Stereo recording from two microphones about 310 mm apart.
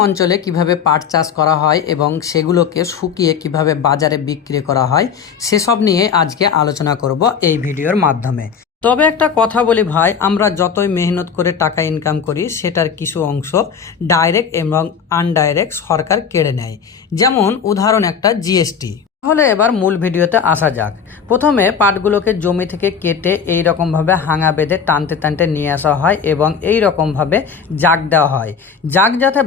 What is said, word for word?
অঞ্চলে কিভাবে পাট চাষ করা হয় এবং সেগুলোকে শুকিয়ে কিভাবে বাজারে বিক্রি করা হয় সেসব নিয়ে আজকে আলোচনা করব এই ভিডিওর মাধ্যমে। তবে একটা কথা বলি ভাই, আমরা যতই মেহনত করে টাকা ইনকাম করি সেটার কিছু অংশ ডাইরেক্ট এবং আনডাইরেক্ট সরকার কেড়ে নেয়, যেমন উদাহরণ একটা জিএসটি। তাহলে এবার মূল ভিডিওতে আসা যাক। প্রথমে পাটগুলোকে জমি থেকে কেটে এই রকমভাবে হাঙা বেঁধে টানতে টানতে নিয়ে আসা হয় এবং এই রকমভাবে জাগ দেওয়া হয়। জাগ যাতে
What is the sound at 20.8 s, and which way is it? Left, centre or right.
Speech, centre.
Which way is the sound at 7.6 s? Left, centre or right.
Left.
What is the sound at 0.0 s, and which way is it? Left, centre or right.
Speech, centre.